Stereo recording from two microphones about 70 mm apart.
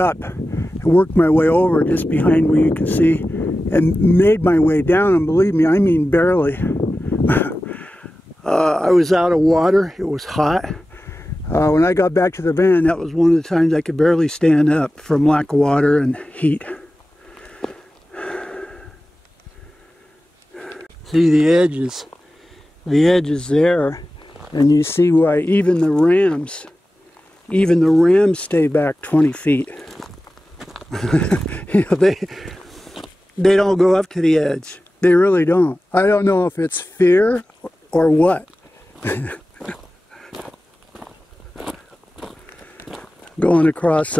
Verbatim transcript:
up. I worked my way over just behind where you can see and made my way down, and believe me, I mean barely. uh, I was out of water. It was hot. Uh, when I got back to the van, that was one of the times I could barely stand up from lack of water and heat. See the edges, the edge is there, and you see why even the rams, even the rams stay back twenty feet. You know, they, they don't go up to the edge. They really don't. I don't know if it's fear or what. Going across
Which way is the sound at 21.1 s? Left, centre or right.
Centre.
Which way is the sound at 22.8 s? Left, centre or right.
Centre.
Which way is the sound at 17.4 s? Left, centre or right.
Centre.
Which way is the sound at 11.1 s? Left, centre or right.
Left.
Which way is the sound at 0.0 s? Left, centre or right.
Left.